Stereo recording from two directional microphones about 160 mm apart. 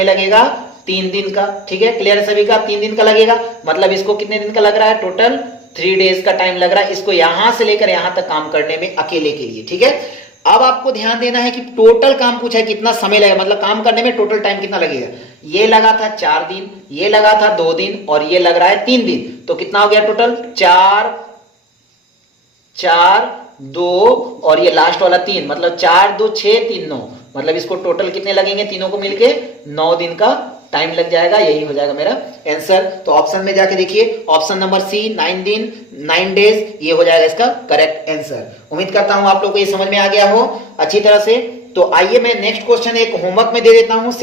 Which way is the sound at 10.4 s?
55° left (ahead or behind).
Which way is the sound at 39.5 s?
55° left (ahead or behind).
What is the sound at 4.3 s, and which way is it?
Speech, 40° left (ahead or behind).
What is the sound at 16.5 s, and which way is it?
A man's voice, 45° left (ahead or behind).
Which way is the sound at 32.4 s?
45° left (ahead or behind).